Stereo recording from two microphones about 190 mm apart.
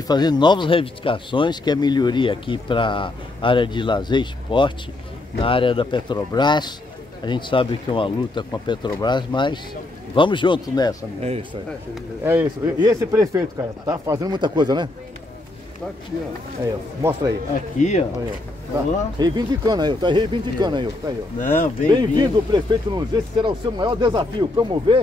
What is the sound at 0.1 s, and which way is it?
Speech, 20° left (ahead or behind).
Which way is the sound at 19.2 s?
20° right (ahead or behind).